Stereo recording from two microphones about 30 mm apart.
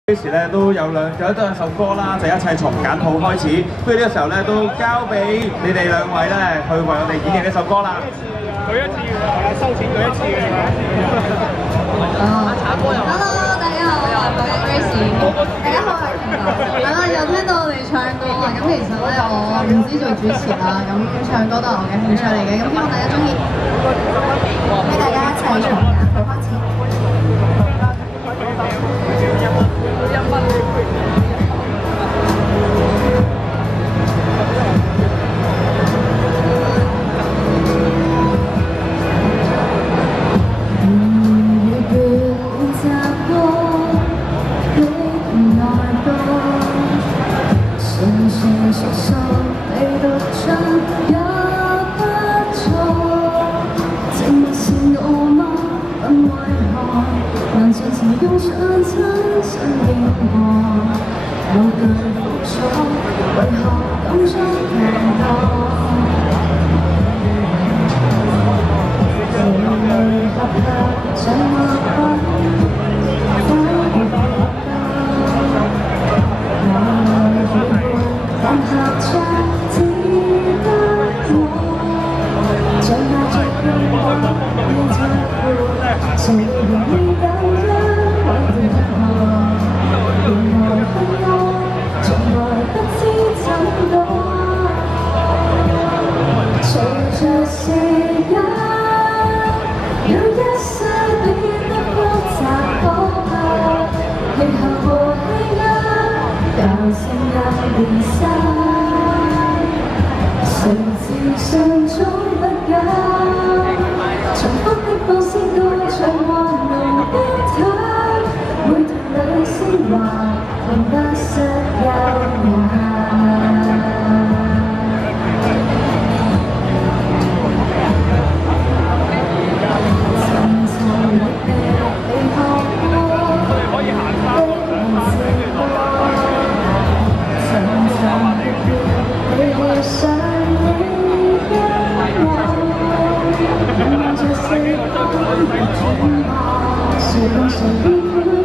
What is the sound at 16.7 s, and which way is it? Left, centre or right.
Chatter, left.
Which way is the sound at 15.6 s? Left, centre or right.
Left.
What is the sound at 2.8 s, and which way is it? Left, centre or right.
A man's voice, centre.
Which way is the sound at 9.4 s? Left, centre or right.
Left.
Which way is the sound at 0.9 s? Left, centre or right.
Centre.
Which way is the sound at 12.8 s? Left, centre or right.
Left.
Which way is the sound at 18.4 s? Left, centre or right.
Left.